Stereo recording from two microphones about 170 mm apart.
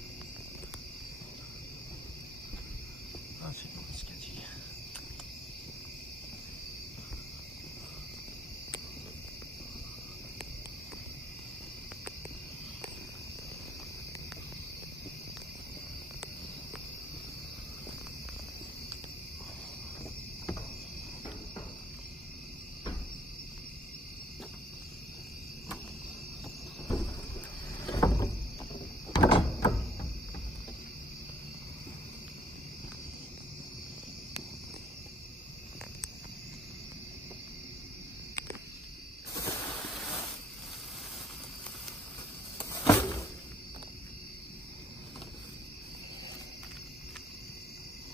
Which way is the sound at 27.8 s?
20° left (ahead or behind).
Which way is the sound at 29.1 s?
30° left (ahead or behind).